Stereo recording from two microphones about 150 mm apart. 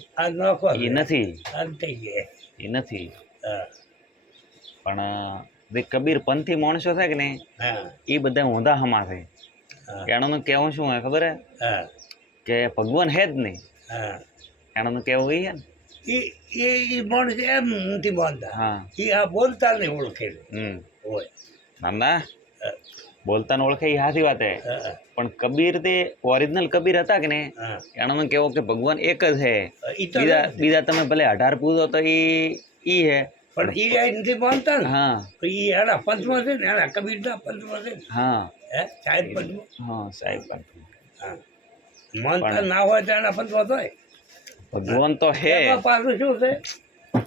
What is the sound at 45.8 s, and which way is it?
A man's voice, 40° left (ahead or behind).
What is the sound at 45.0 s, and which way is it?
Speech, 90° left.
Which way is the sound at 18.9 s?
40° left (ahead or behind).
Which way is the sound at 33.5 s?
45° left (ahead or behind).